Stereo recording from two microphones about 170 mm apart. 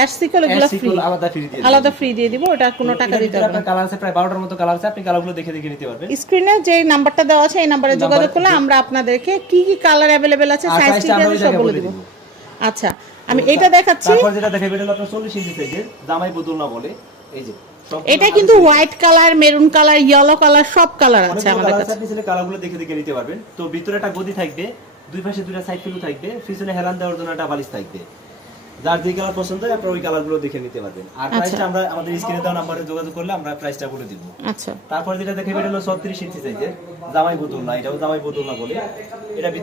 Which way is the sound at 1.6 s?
40° right (ahead or behind).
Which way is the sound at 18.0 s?
55° right (ahead or behind).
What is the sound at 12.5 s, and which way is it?
A woman's voice, 60° right (ahead or behind).